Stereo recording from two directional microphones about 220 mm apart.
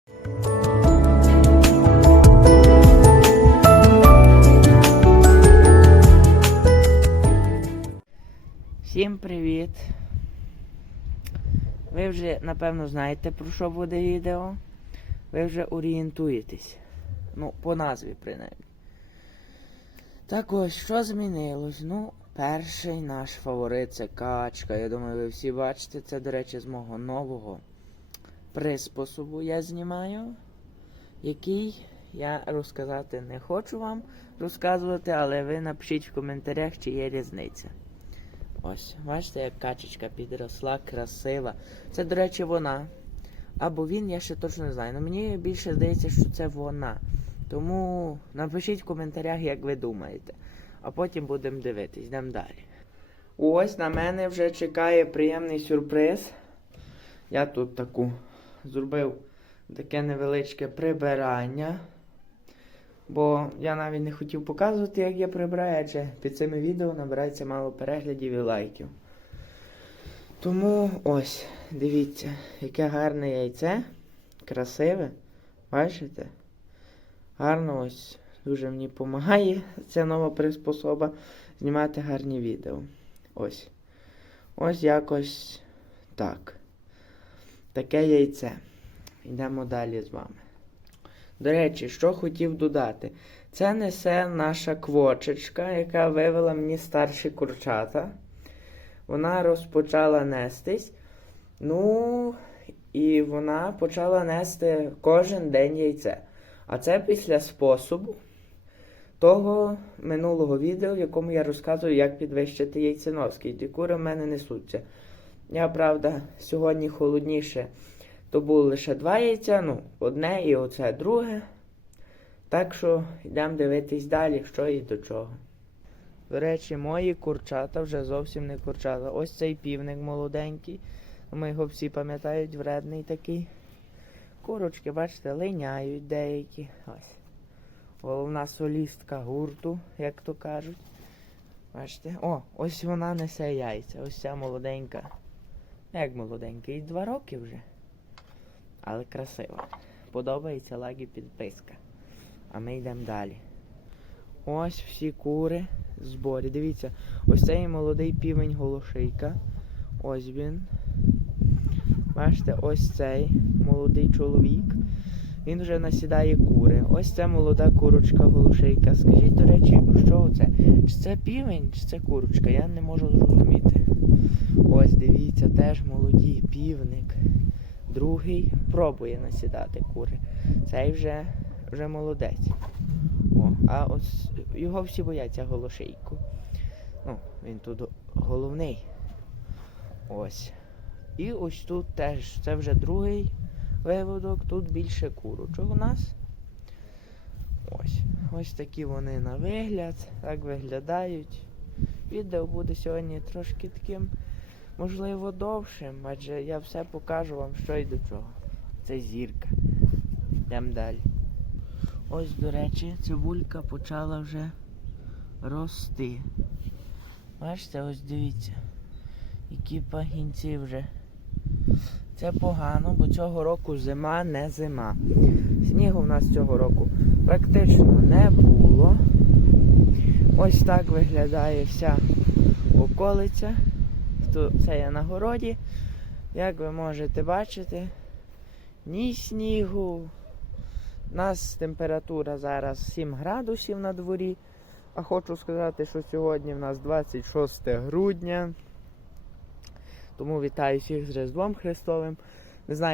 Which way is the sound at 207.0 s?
5° left (ahead or behind).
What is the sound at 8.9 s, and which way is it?
Speech, 5° left (ahead or behind).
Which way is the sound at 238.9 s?
5° left (ahead or behind).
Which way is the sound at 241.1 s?
Centre (ahead or behind).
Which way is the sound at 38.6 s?
25° left (ahead or behind).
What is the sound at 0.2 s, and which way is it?
Music, centre (ahead or behind).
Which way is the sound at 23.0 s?
15° left (ahead or behind).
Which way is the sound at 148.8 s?
5° left (ahead or behind).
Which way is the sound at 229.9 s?
10° left (ahead or behind).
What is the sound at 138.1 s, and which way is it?
Speech, 10° left (ahead or behind).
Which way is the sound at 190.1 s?
Centre (ahead or behind).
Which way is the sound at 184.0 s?
Centre (ahead or behind).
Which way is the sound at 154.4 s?
5° left (ahead or behind).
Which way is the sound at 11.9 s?
5° left (ahead or behind).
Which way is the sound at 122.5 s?
10° left (ahead or behind).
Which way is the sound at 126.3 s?
Centre (ahead or behind).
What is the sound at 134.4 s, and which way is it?
Speech, 5° left (ahead or behind).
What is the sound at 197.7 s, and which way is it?
Speech, centre (ahead or behind).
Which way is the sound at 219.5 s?
Centre (ahead or behind).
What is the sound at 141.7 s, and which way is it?
Speech, centre (ahead or behind).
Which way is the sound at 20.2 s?
20° left (ahead or behind).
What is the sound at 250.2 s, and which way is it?
Speech, 5° left (ahead or behind).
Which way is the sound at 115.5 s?
10° left (ahead or behind).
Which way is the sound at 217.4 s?
Centre (ahead or behind).